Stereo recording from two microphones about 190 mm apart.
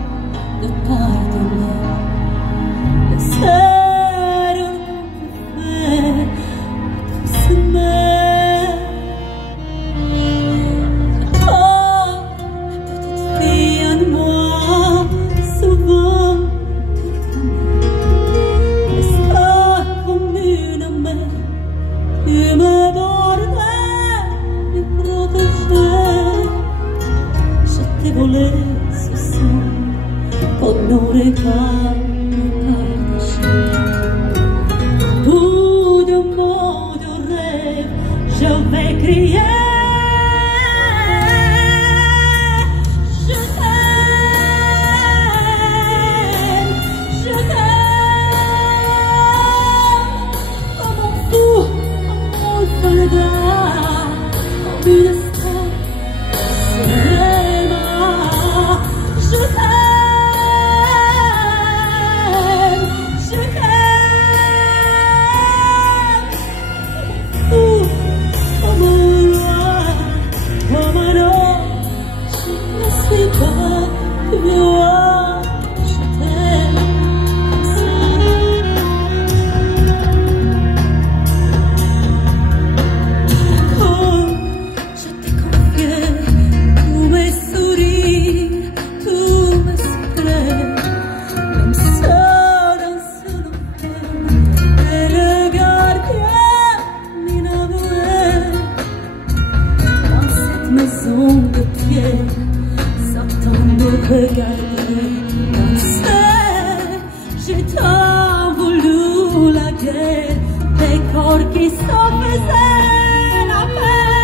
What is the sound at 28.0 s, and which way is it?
Music, 40° left (ahead or behind).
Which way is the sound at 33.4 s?
55° left (ahead or behind).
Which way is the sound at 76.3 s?
30° left (ahead or behind).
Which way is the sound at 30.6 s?
35° left (ahead or behind).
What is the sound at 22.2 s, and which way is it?
Music, 35° left (ahead or behind).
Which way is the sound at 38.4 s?
40° left (ahead or behind).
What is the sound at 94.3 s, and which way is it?
Music, 55° left (ahead or behind).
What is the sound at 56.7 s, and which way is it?
Music, 30° left (ahead or behind).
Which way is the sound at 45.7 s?
35° left (ahead or behind).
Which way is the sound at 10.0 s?
30° left (ahead or behind).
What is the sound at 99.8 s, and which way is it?
Music, 60° left (ahead or behind).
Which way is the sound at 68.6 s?
40° left (ahead or behind).